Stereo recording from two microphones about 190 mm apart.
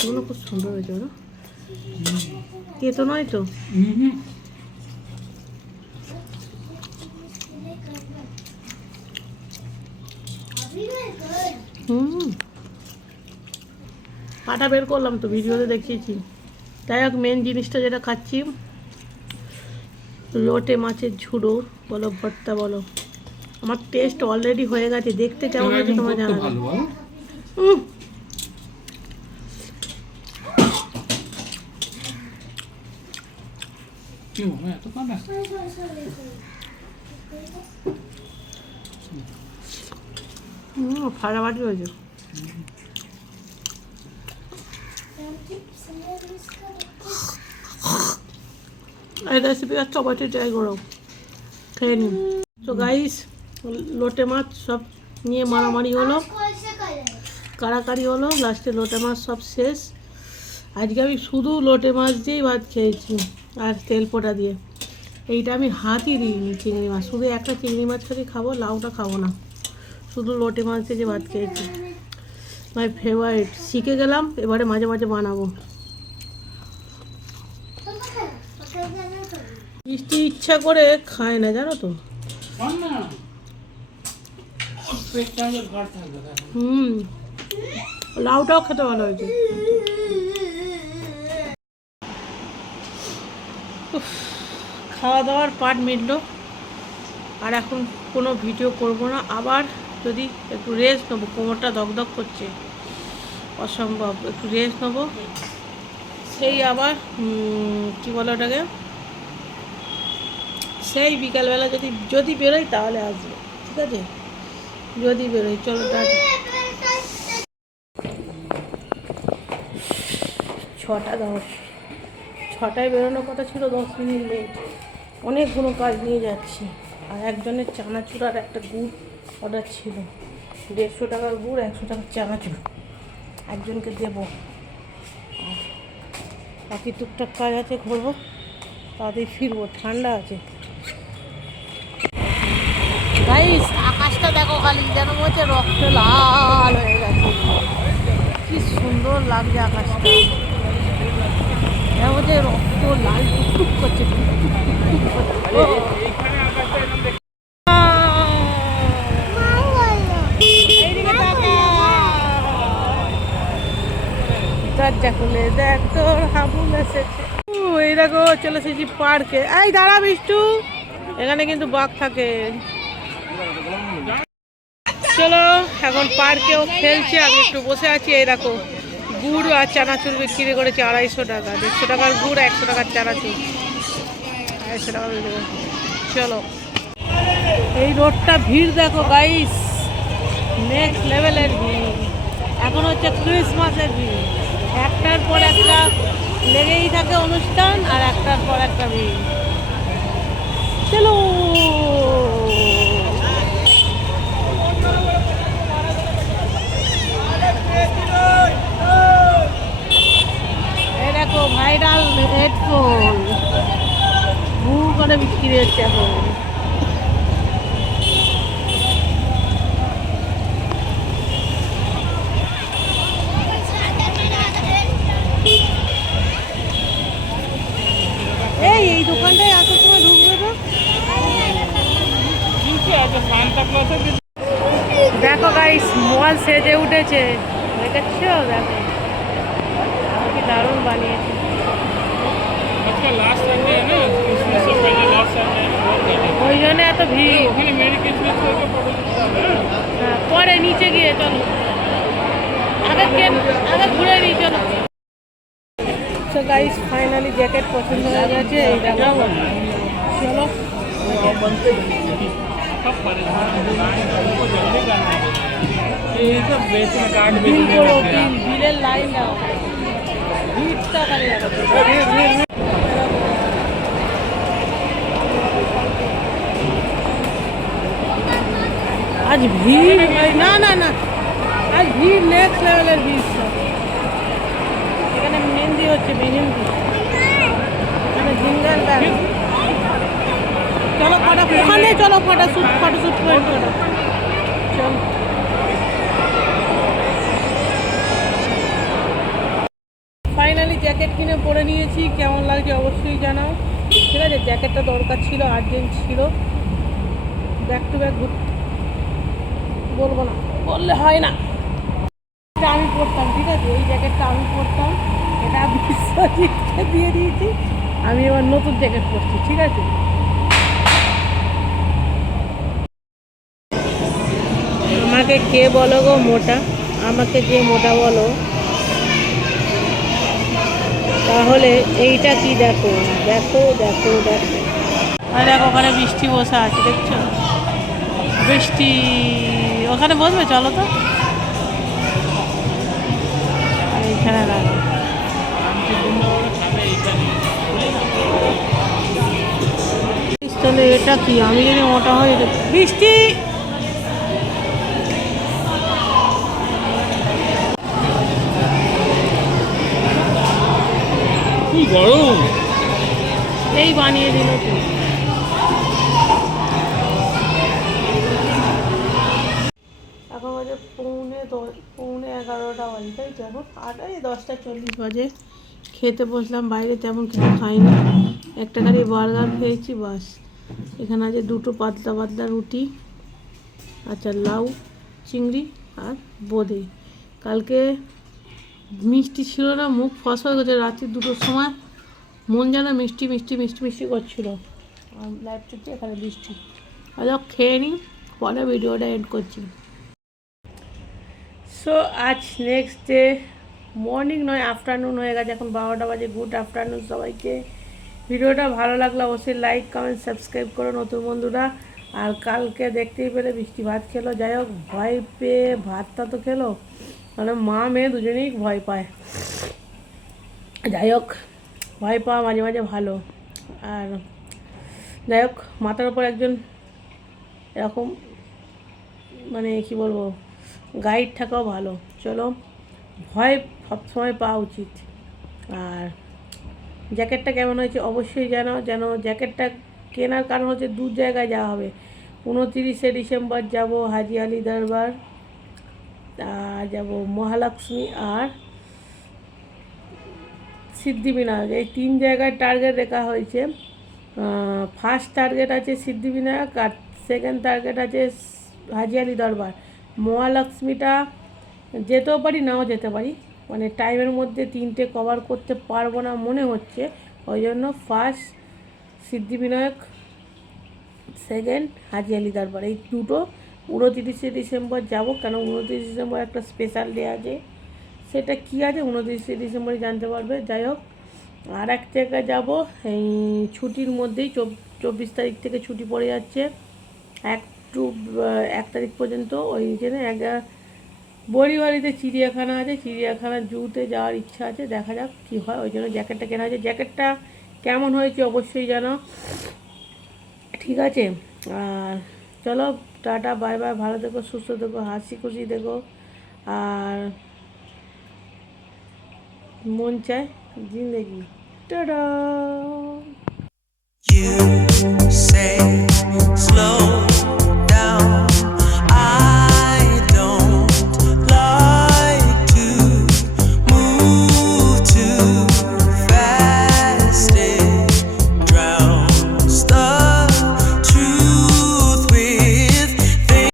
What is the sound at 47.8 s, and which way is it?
Dog, 15° left (ahead or behind).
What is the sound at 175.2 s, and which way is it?
Speech, 15° right (ahead or behind).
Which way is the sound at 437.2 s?
5° right (ahead or behind).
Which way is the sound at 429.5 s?
5° right (ahead or behind).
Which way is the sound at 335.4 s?
Centre (ahead or behind).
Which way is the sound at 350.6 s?
15° right (ahead or behind).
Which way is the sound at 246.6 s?
10° right (ahead or behind).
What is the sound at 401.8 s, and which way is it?
A woman's voice, centre (ahead or behind).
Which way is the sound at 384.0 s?
20° left (ahead or behind).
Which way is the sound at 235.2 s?
15° right (ahead or behind).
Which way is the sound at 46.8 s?
15° left (ahead or behind).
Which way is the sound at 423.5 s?
5° right (ahead or behind).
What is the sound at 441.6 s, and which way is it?
Speech, 20° right (ahead or behind).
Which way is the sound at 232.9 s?
35° right (ahead or behind).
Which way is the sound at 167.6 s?
10° right (ahead or behind).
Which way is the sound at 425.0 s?
5° right (ahead or behind).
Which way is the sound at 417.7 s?
10° right (ahead or behind).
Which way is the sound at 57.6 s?
20° left (ahead or behind).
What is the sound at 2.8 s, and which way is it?
Speech, 10° left (ahead or behind).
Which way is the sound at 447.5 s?
10° right (ahead or behind).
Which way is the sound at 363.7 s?
5° right (ahead or behind).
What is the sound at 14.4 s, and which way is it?
Speech, 20° left (ahead or behind).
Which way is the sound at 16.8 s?
5° left (ahead or behind).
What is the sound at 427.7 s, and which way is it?
A woman's voice, 5° right (ahead or behind).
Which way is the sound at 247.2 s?
45° right (ahead or behind).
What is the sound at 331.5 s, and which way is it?
Speech, centre (ahead or behind).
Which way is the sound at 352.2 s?
15° right (ahead or behind).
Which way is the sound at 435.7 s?
10° right (ahead or behind).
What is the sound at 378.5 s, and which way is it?
Speech, 25° left (ahead or behind).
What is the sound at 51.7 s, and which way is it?
Speech, 20° left (ahead or behind).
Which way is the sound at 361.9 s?
35° left (ahead or behind).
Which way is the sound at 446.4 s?
10° right (ahead or behind).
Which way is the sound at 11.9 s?
20° left (ahead or behind).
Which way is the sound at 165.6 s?
15° right (ahead or behind).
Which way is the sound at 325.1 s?
5° right (ahead or behind).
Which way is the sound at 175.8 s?
Centre (ahead or behind).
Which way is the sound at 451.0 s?
10° right (ahead or behind).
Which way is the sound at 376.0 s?
25° left (ahead or behind).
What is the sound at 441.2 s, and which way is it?
Speech, 5° right (ahead or behind).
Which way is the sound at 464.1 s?
15° right (ahead or behind).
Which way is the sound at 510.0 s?
5° right (ahead or behind).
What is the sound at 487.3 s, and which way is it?
A woman's voice, 10° right (ahead or behind).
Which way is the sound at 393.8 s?
Centre (ahead or behind).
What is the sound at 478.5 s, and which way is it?
Speech, 10° right (ahead or behind).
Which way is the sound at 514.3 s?
Centre (ahead or behind).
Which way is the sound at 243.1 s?
60° right (ahead or behind).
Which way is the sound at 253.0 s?
Centre (ahead or behind).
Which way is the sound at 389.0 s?
20° left (ahead or behind).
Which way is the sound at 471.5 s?
10° right (ahead or behind).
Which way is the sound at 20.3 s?
5° left (ahead or behind).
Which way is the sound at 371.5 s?
15° left (ahead or behind).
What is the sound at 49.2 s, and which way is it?
Speech, 15° left (ahead or behind).